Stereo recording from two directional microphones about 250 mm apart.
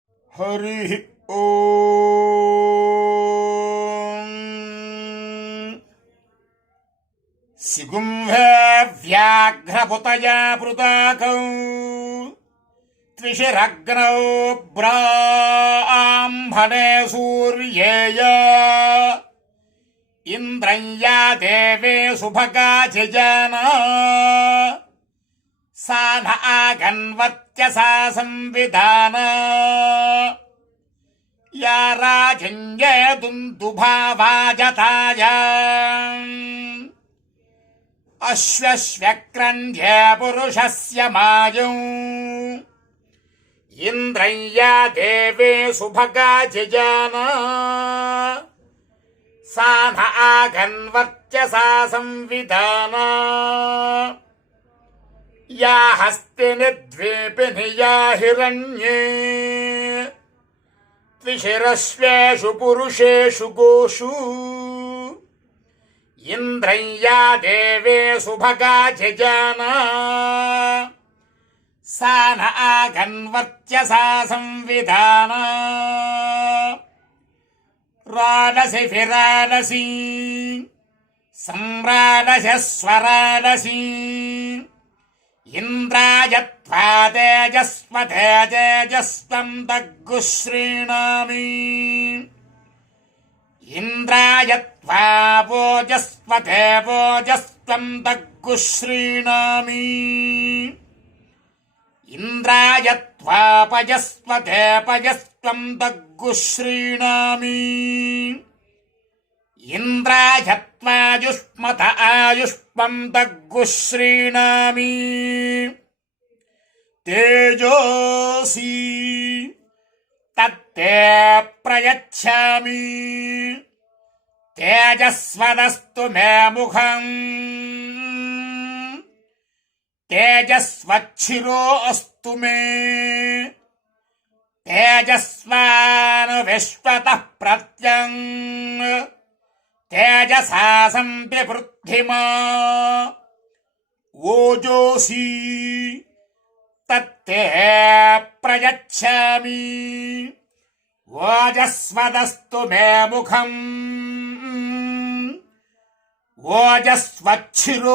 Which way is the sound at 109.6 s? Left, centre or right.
Centre.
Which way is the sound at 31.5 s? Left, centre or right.
Centre.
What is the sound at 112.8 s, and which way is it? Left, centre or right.
Speech, centre.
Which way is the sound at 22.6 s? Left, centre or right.
Centre.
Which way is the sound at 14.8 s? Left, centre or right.
Centre.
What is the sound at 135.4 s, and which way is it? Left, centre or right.
Speech, centre.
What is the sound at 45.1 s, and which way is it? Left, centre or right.
Mantra, centre.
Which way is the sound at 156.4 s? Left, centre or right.
Centre.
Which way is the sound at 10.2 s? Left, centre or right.
Centre.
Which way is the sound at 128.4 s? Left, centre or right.
Centre.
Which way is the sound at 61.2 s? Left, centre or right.
Centre.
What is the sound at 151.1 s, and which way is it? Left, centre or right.
Speech, centre.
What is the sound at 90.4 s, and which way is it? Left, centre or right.
Mantra, centre.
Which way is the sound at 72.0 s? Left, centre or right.
Centre.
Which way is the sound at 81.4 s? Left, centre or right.
Centre.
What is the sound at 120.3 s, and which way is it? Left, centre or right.
Speech, centre.